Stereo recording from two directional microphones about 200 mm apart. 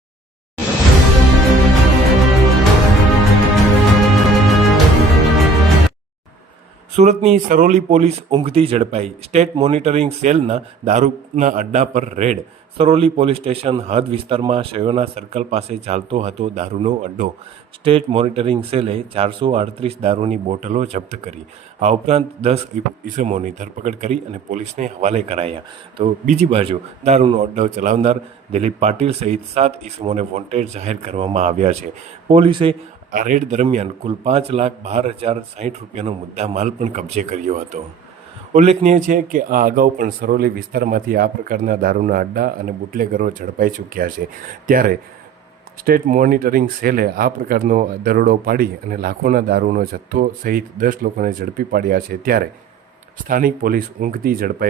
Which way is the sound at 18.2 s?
30° right (ahead or behind).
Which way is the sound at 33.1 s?
40° right (ahead or behind).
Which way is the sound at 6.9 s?
35° right (ahead or behind).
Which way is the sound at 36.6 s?
35° right (ahead or behind).